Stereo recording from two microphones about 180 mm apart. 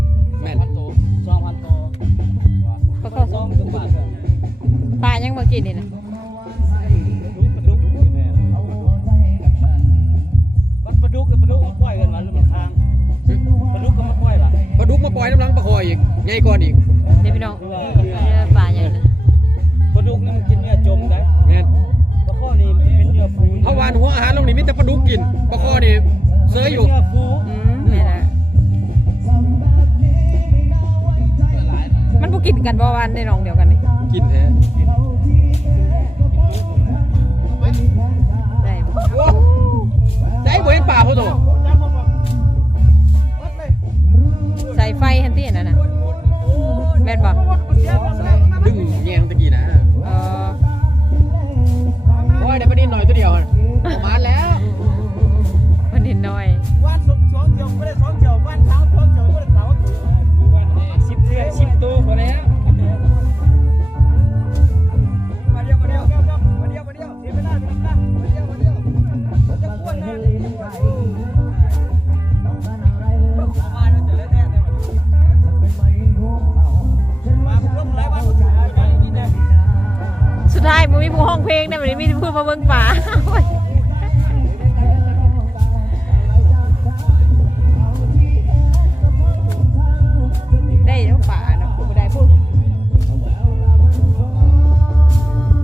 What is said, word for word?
แม่นโตสองพันโตก็เข้าสองจังหวัดปลายังบ่กินนี่นะวัดปลาดุกกับปลาดุกมาปล่อยกันวันแล้วมันค้างปลาดุกก็มาปล่อยป่ะปลาดุกมาปล่อยน้ำลังปลาคอยอีกใหญ่ก่อนอีกเดี๋ยวพี่น้องปลาใหญ่เลยปลาดุกนี่มันกินเนื้อจมได้แม่นปลาข้อนี่มันเป็นเนื้อฟูเพราะวานหัวอาหารลงนี่มีแต่ปลาดุกกินปลาข้อนี่เสื้ออยู่เนื้อฟูมันพวกกินกันบ่วันในน้องเดียวกันนี่กินแท้ได้ได้บ่เห็นป่าพ่อโตใส่ไฟฮันตี้นั่นน่ะแม่นบ่ดึงแยงตะกี้นะเออโอ้ยได้ปลาดินหน่อยตัวเดียวประมาณแล้วปลาดินน้อยวันสองเจียวไม่ได้สองเจียววันเช้าสองเจียวไม่ได้เช้าสิบเดือนสิบตัวพอแล้วมาเดียวมาเดียวมาเดียวมาเดียวเสียไม่ได้ไม่ได้มาเดียวมาเดียวมันจะอ้วนนะสุดท้ายมันมีผู้ห้องเพลงเนี่ยมันมีผู้มาเบิ่งป่า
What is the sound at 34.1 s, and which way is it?
Speech, 60° right (ahead or behind).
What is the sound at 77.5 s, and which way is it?
Music, 35° left (ahead or behind).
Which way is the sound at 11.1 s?
45° left (ahead or behind).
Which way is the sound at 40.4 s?
60° right (ahead or behind).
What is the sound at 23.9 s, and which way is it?
Speech, 55° right (ahead or behind).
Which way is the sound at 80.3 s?
5° left (ahead or behind).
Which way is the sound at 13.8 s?
45° left (ahead or behind).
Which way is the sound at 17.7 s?
55° left (ahead or behind).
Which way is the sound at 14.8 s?
60° right (ahead or behind).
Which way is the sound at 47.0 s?
5° left (ahead or behind).